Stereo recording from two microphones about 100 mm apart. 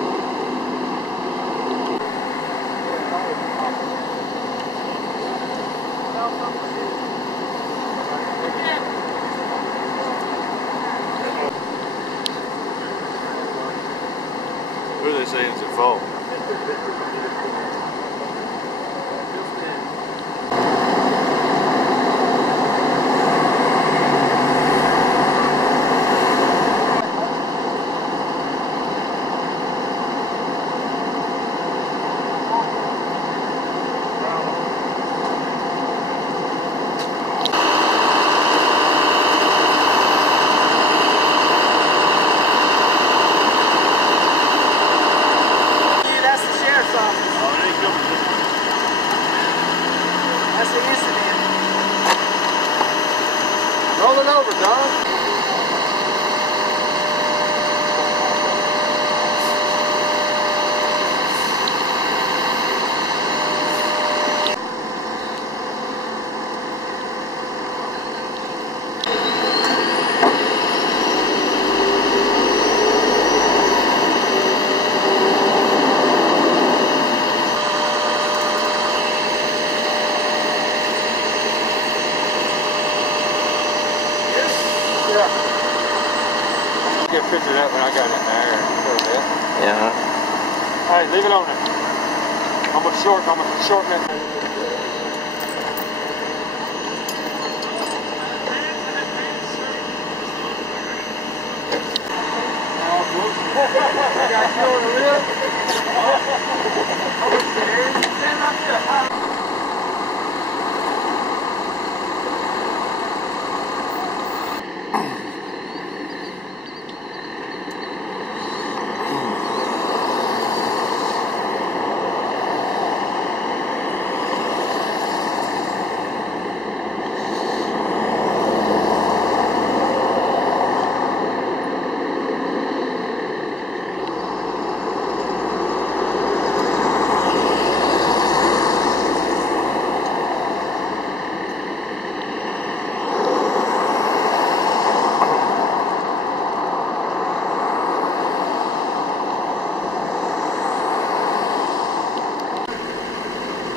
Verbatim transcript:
Who are they saying is at fault? That's the incident. Roll it over, dog. Get a picture of that when I got in there and show that. Yeah. Alright, leave it on there. I'm gonna short, I'm gonna shorten it. I got you on the lip. I'm scared. Stand up there.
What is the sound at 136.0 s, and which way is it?
Vehicle, 20° left (ahead or behind).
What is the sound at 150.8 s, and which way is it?
Vehicle, 35° left (ahead or behind).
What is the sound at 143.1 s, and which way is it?
Vehicle, 20° left (ahead or behind).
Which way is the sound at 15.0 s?
40° left (ahead or behind).